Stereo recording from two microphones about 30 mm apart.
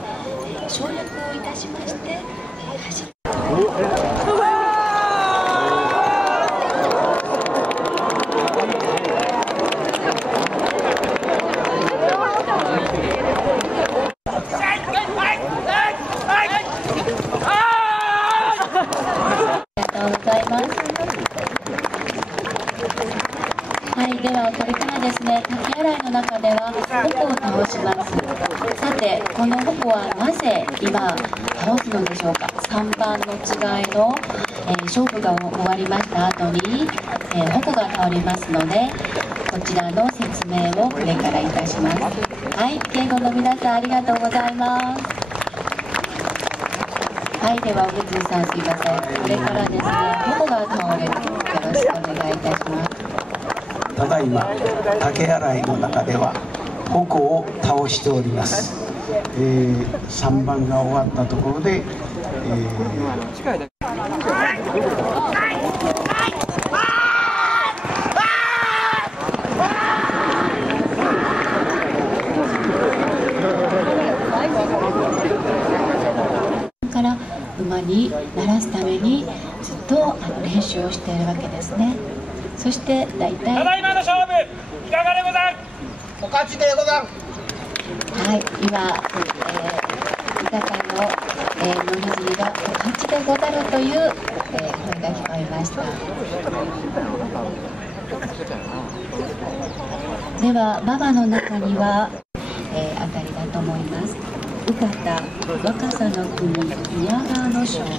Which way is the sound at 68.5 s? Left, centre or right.
Centre.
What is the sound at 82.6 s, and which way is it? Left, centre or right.
A woman's voice, right.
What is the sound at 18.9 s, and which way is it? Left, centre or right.
Chatter, right.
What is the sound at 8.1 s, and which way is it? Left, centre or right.
Run, left.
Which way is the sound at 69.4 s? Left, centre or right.
Right.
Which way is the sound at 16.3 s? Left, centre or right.
Centre.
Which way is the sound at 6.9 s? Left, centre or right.
Left.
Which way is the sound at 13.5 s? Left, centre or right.
Right.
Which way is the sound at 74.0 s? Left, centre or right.
Centre.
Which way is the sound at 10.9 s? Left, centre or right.
Right.